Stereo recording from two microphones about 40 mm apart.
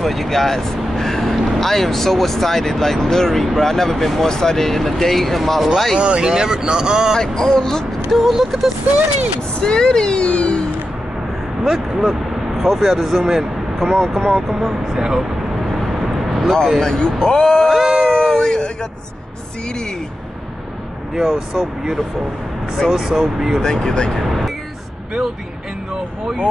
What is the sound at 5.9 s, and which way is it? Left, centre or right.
Speech, right.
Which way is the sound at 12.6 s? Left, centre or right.
Centre.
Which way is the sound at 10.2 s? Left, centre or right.
Left.